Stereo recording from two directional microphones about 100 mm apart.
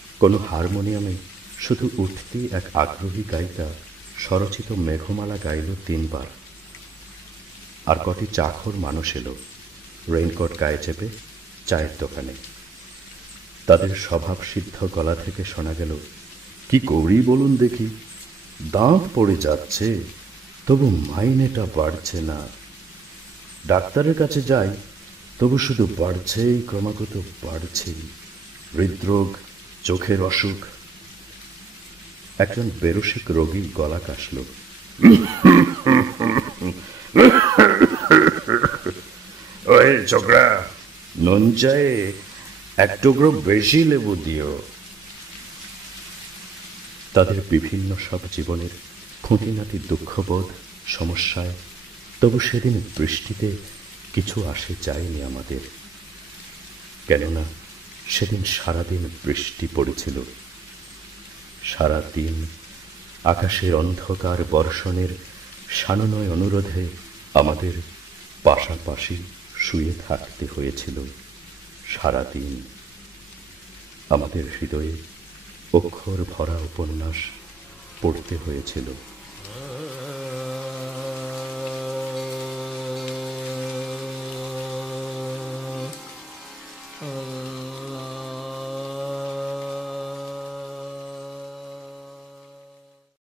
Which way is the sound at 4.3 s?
30° right (ahead or behind).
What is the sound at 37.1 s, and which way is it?
Cough, 35° right (ahead or behind).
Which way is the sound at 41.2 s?
35° right (ahead or behind).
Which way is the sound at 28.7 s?
30° right (ahead or behind).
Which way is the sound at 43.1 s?
45° right (ahead or behind).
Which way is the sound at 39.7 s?
35° right (ahead or behind).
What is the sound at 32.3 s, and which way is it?
Speech, 30° right (ahead or behind).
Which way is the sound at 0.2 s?
35° right (ahead or behind).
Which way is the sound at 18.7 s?
40° right (ahead or behind).